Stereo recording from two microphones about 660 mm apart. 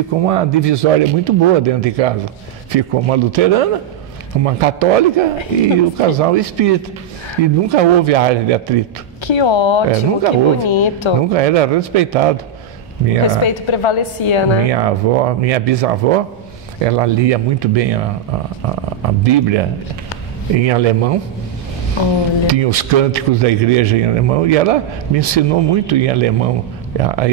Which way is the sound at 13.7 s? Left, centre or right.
Left.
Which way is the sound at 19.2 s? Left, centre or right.
Right.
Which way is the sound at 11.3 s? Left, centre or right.
Right.